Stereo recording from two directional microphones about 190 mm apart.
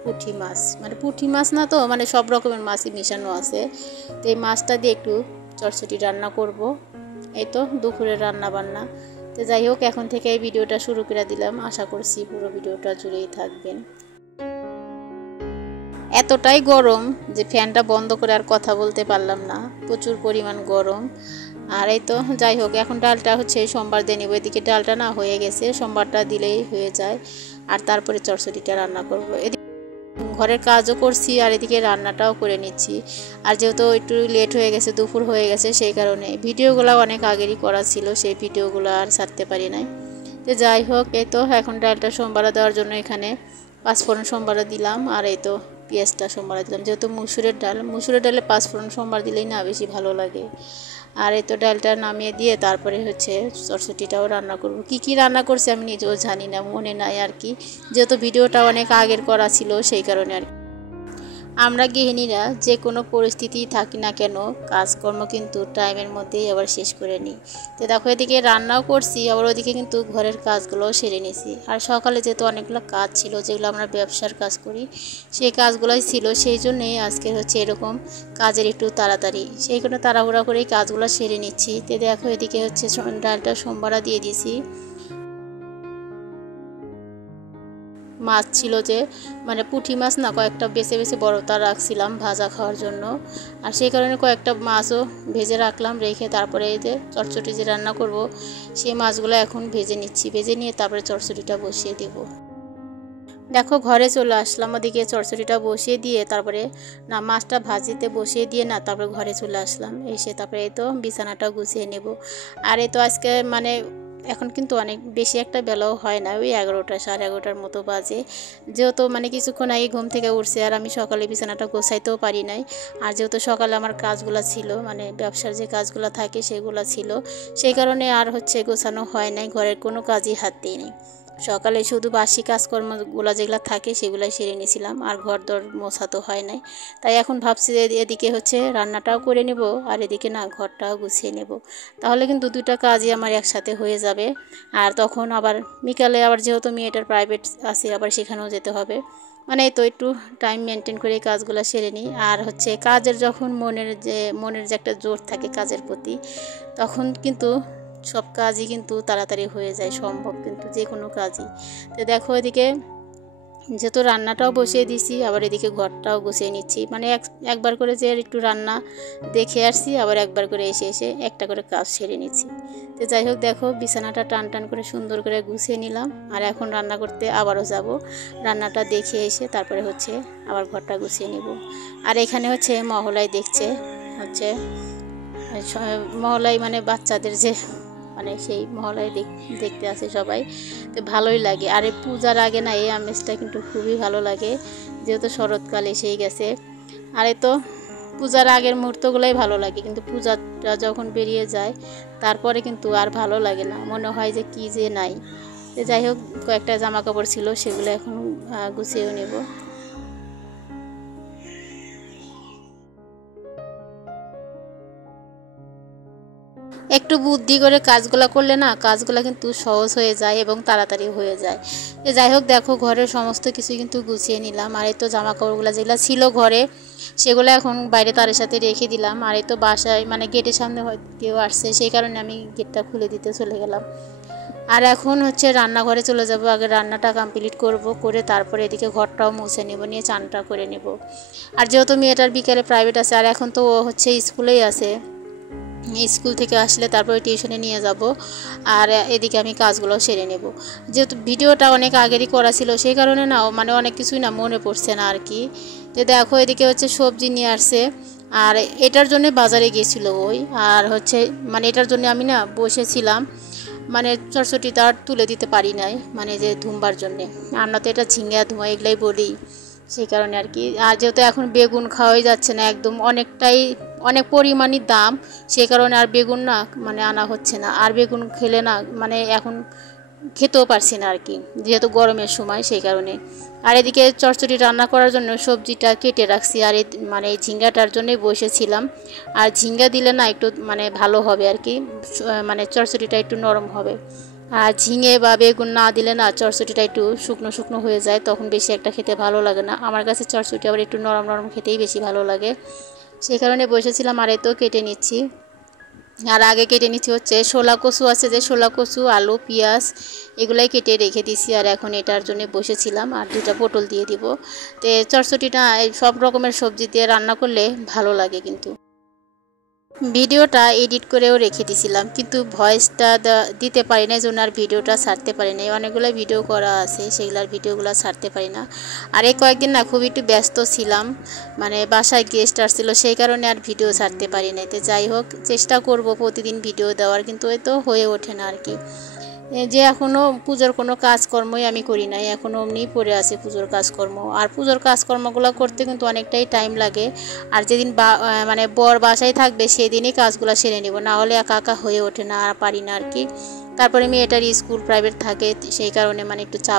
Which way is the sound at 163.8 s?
35° right (ahead or behind).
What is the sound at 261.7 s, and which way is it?
A woman's voice, 40° right (ahead or behind).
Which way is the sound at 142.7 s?
35° right (ahead or behind).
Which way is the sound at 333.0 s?
40° right (ahead or behind).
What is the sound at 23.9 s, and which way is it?
A woman's voice, 35° right (ahead or behind).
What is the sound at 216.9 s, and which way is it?
A woman's voice, 35° right (ahead or behind).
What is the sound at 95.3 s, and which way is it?
A woman's voice, 35° right (ahead or behind).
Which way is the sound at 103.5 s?
25° right (ahead or behind).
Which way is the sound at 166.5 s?
35° right (ahead or behind).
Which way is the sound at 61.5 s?
35° right (ahead or behind).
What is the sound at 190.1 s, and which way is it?
Speech, 30° right (ahead or behind).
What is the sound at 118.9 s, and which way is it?
A woman's voice, 30° right (ahead or behind).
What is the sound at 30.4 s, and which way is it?
A woman's voice, 35° right (ahead or behind).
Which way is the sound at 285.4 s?
40° right (ahead or behind).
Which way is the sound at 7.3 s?
30° right (ahead or behind).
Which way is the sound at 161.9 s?
30° right (ahead or behind).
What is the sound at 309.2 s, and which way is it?
Speech, 40° right (ahead or behind).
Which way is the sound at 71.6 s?
35° right (ahead or behind).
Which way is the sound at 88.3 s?
35° right (ahead or behind).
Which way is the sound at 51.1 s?
35° right (ahead or behind).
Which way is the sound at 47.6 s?
35° right (ahead or behind).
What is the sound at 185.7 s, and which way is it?
A woman's voice, 30° right (ahead or behind).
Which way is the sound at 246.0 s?
40° right (ahead or behind).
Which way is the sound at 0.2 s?
35° right (ahead or behind).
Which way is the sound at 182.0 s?
35° right (ahead or behind).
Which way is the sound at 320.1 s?
40° right (ahead or behind).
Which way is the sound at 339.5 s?
40° right (ahead or behind).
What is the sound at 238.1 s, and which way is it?
A woman's voice, 40° right (ahead or behind).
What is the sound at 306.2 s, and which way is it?
Speech, 40° right (ahead or behind).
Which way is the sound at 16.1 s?
35° right (ahead or behind).